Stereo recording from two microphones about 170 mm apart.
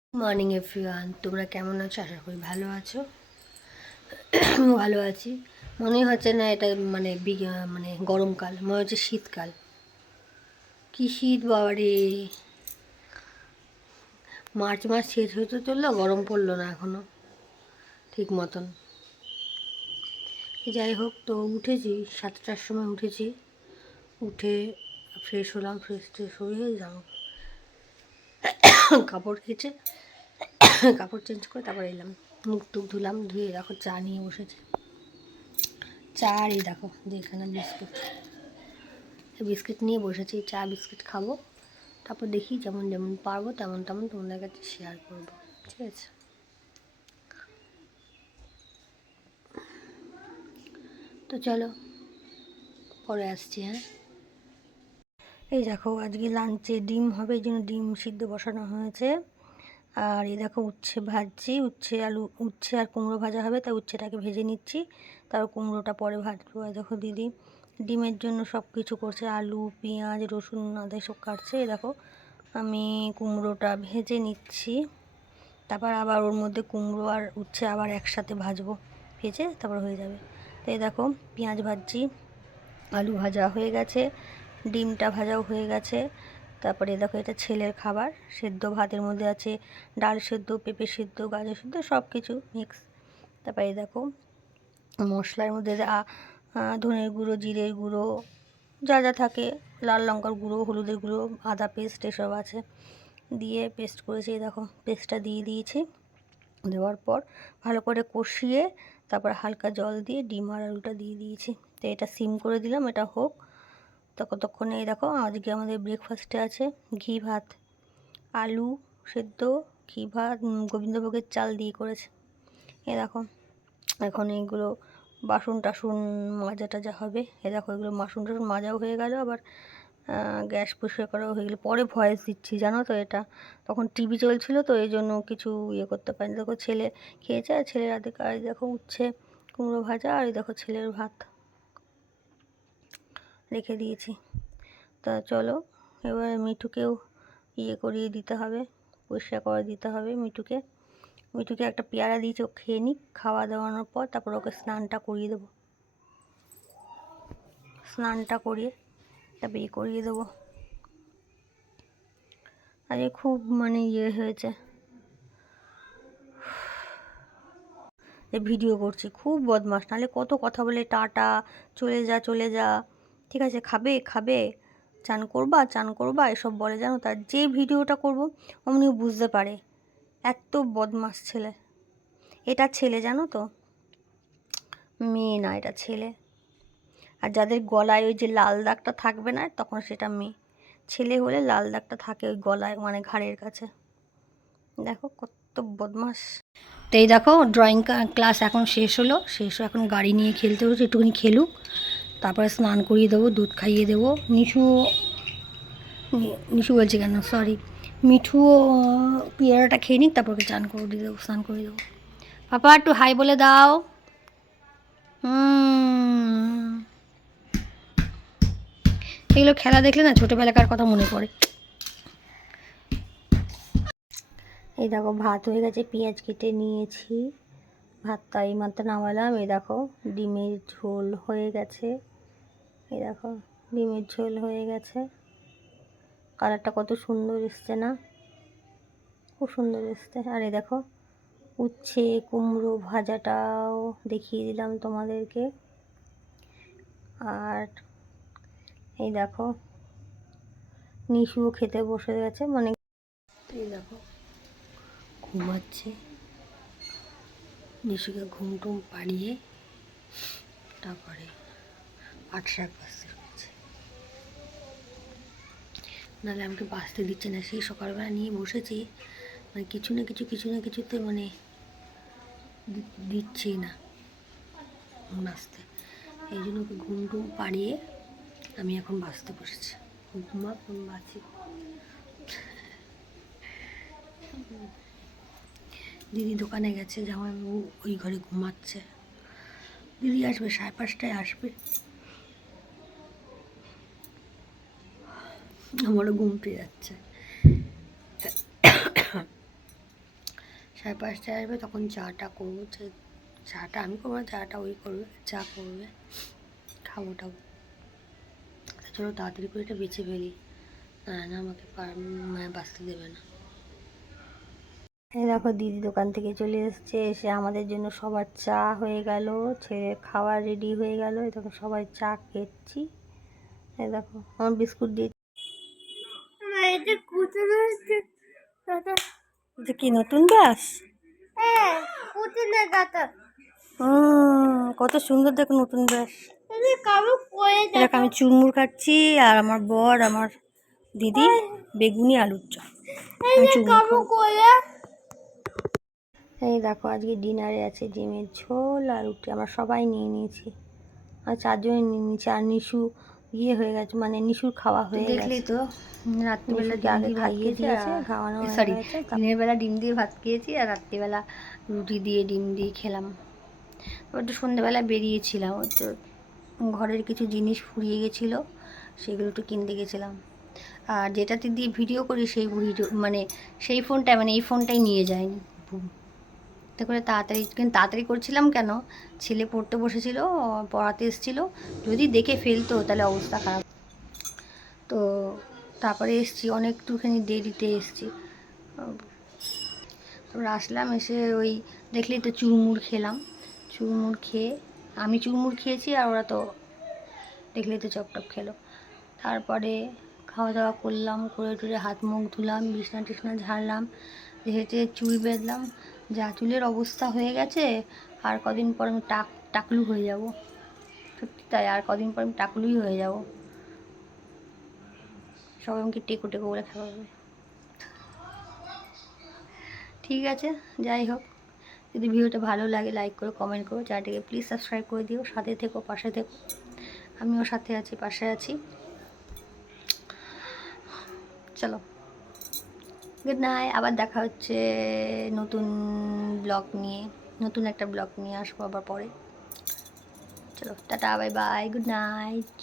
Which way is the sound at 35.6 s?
40° right (ahead or behind).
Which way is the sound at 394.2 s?
15° left (ahead or behind).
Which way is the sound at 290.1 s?
5° left (ahead or behind).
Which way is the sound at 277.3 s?
Centre (ahead or behind).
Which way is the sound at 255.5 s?
25° right (ahead or behind).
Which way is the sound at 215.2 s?
5° left (ahead or behind).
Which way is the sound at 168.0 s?
15° right (ahead or behind).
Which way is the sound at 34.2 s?
40° right (ahead or behind).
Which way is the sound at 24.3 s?
5° left (ahead or behind).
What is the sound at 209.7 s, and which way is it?
A woman's voice, 5° right (ahead or behind).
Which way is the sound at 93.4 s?
10° right (ahead or behind).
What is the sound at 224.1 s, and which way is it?
A woman's voice, 15° right (ahead or behind).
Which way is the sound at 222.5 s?
Centre (ahead or behind).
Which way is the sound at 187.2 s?
15° right (ahead or behind).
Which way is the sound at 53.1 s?
5° left (ahead or behind).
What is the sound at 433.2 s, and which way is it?
Speech, 5° left (ahead or behind).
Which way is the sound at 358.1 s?
10° right (ahead or behind).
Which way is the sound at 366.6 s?
10° left (ahead or behind).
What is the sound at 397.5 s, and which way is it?
Speech, 10° left (ahead or behind).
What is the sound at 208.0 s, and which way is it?
Speech, 25° right (ahead or behind).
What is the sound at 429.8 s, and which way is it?
Scissors, 5° left (ahead or behind).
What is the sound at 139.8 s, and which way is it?
Speech, 5° right (ahead or behind).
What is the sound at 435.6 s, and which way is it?
Music, 15° right (ahead or behind).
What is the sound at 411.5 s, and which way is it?
Speech, 5° left (ahead or behind).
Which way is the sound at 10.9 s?
5° left (ahead or behind).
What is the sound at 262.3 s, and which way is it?
Speech, 20° right (ahead or behind).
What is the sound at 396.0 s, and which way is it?
Speech, 10° left (ahead or behind).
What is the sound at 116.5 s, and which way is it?
Speech, 10° right (ahead or behind).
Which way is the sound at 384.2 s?
10° left (ahead or behind).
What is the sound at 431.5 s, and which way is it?
Speech, 5° left (ahead or behind).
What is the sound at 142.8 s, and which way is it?
Speech, 10° right (ahead or behind).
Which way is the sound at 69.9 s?
10° right (ahead or behind).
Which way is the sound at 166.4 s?
15° right (ahead or behind).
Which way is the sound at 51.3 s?
5° left (ahead or behind).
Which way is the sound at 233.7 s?
10° right (ahead or behind).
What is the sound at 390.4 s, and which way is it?
Speech, 15° left (ahead or behind).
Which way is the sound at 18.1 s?
5° left (ahead or behind).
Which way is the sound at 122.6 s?
5° right (ahead or behind).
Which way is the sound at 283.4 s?
Centre (ahead or behind).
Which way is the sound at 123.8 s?
5° right (ahead or behind).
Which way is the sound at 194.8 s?
20° right (ahead or behind).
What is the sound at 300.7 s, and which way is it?
Speech, centre (ahead or behind).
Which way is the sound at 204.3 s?
25° right (ahead or behind).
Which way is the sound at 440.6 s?
5° left (ahead or behind).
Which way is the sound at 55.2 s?
15° right (ahead or behind).